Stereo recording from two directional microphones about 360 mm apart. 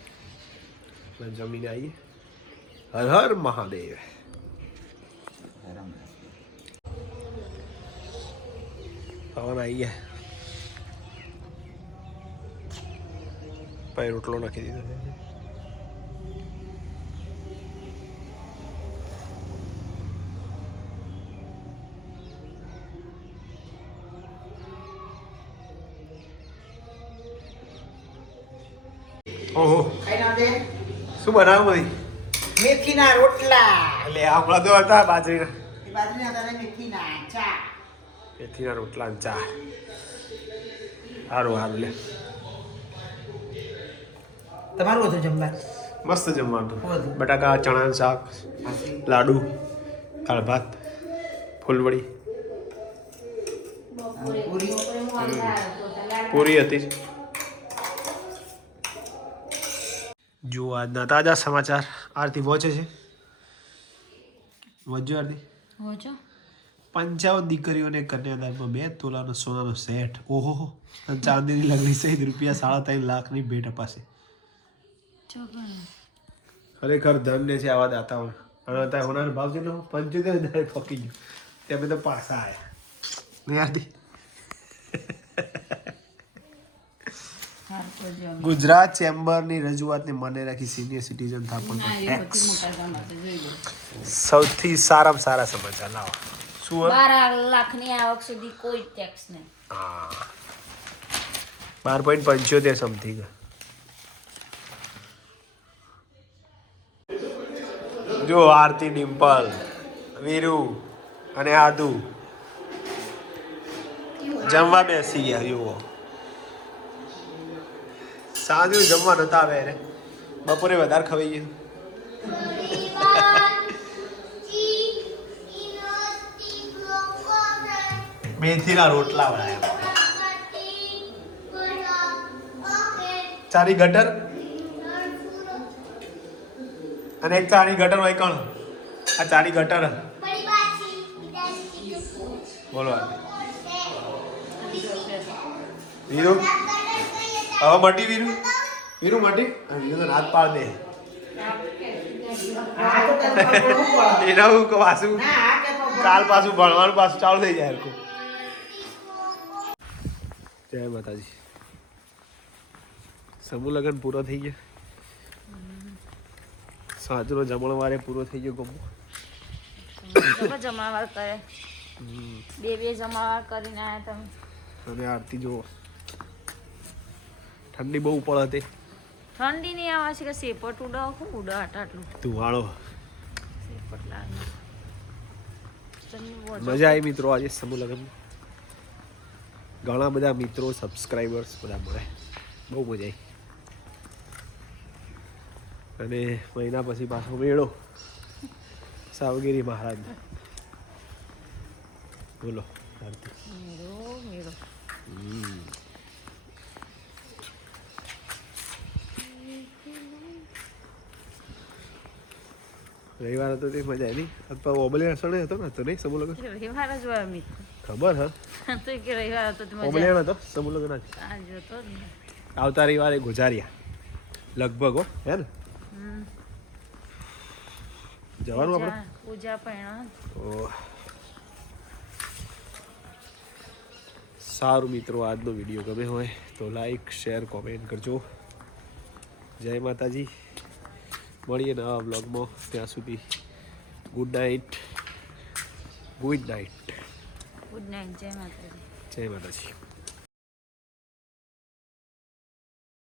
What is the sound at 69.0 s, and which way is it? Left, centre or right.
A man's voice, centre.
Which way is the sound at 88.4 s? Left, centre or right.
Centre.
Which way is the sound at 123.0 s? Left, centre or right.
Centre.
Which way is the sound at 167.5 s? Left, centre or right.
Left.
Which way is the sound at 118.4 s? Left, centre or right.
Centre.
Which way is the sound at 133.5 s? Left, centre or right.
Centre.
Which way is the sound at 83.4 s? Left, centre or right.
Centre.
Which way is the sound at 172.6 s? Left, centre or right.
Centre.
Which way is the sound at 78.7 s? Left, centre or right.
Centre.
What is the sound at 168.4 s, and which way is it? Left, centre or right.
Speech, centre.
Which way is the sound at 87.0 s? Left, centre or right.
Centre.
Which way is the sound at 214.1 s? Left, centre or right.
Left.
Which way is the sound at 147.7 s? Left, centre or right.
Centre.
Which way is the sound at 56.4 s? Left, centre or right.
Centre.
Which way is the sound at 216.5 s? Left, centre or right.
Centre.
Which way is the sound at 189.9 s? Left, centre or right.
Centre.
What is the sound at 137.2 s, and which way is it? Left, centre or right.
A man's voice, centre.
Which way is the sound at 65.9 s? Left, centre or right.
Centre.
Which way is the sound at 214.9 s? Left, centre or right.
Centre.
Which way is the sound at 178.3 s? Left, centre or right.
Centre.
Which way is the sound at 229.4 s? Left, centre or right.
Centre.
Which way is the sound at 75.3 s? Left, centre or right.
Centre.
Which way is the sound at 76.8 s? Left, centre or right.
Centre.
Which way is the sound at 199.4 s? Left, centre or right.
Centre.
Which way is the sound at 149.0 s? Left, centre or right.
Centre.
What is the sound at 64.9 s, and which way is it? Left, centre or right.
A man's voice, centre.